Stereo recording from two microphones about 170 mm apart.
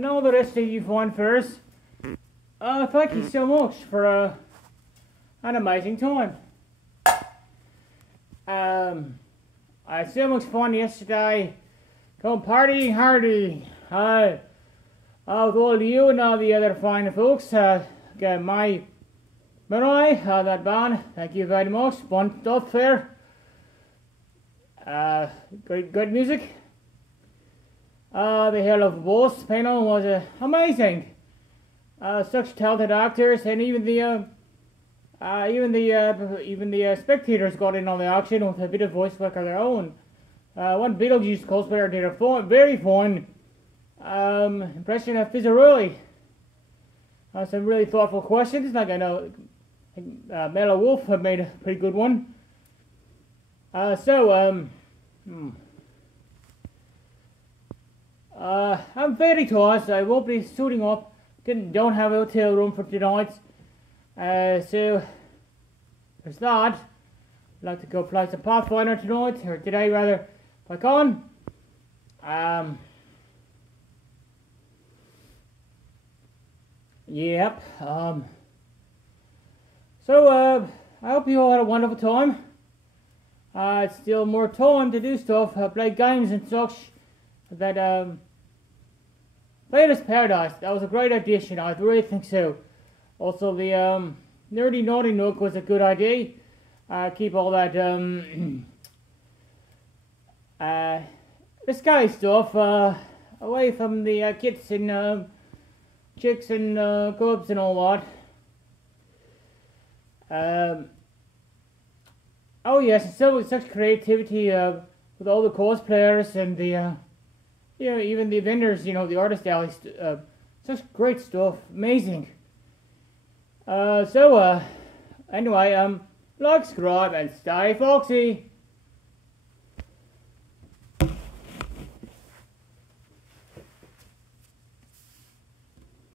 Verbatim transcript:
Now the rest of you fine fairs, uh, thank you so much for uh, an amazing time. Um, I had so much fun yesterday, going partying hardy uh, uh, with all you and all the other fine folks. Uh, again, my Mirai, uh, that band, thank you very much. Fun stuff there. Uh, good, good music. Uh, the Hell of Boss panel was uh, amazing. Uh, such talented actors, and even the uh, uh, even the uh, even the uh, spectators got in on the action with a bit of voice work of their own. Uh, one Beetlejuice cosplayer did a fun, very fun um, impression of Fizzaroli. Uh, some really thoughtful questions. Like I know, uh, Mellow Wolf have made a pretty good one. Uh, so um. Hmm. Uh, I'm very tired, so I won't be suiting up. Didn't, don't have a hotel room for tonight. Uh, so, there's that. I'd like to go play some Pathfinder tonight, or today rather, if I can. Um, yep. Um, so, uh, I hope you all had a wonderful time. Uh, it's still more time to do stuff, uh, play games and such. That, um, Latest Paradise, that was a great addition, I really think so. Also, the, um, Nerdy Naughty Nook was a good idea. Uh, keep all that, um, uh, the sky stuff, uh, away from the, uh, kids and, uh, chicks and, uh, cubs and all that. Um, oh yes, so such creativity, uh, with all the cosplayers and the, uh, yeah, even the vendors, you know, the artist alley, uh, such great stuff, amazing. Uh, so, uh, anyway, um, like, subscribe, and stay foxy.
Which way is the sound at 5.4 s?
15° left (ahead or behind).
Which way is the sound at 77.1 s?
25° left (ahead or behind).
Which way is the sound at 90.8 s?
20° left (ahead or behind).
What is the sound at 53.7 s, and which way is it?
Speech, 25° left (ahead or behind).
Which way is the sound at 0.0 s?
10° left (ahead or behind).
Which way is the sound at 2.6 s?
Centre (ahead or behind).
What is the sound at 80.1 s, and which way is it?
Speech, 25° left (ahead or behind).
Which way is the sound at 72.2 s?
20° left (ahead or behind).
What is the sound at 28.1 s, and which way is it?
Speech, 20° left (ahead or behind).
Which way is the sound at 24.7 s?
25° left (ahead or behind).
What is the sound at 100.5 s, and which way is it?
Speech, 25° left (ahead or behind).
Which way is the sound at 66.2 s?
15° left (ahead or behind).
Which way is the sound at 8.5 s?
20° left (ahead or behind).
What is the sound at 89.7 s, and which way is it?
Speech, 25° left (ahead or behind).